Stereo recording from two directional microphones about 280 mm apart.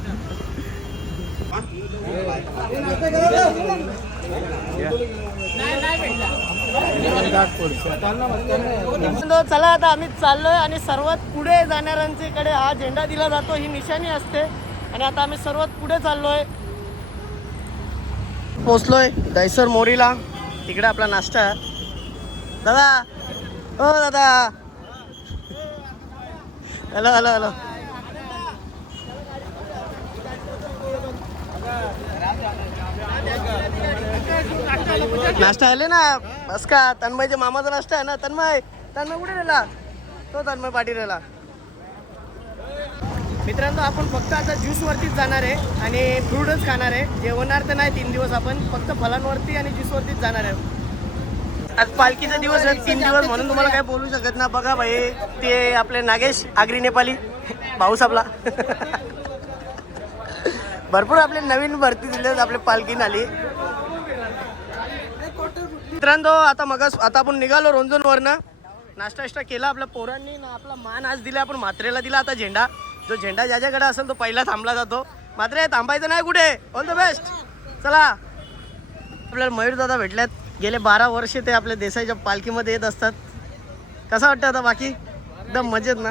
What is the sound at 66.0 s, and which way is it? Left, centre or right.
Speech, centre.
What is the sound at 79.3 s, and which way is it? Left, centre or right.
Speech, centre.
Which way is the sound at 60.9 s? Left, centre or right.
Centre.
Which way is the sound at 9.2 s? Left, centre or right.
Centre.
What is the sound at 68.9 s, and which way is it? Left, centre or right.
Speech, centre.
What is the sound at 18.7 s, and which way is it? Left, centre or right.
Speech, centre.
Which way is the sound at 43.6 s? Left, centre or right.
Centre.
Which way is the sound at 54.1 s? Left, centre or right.
Centre.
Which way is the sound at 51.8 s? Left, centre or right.
Centre.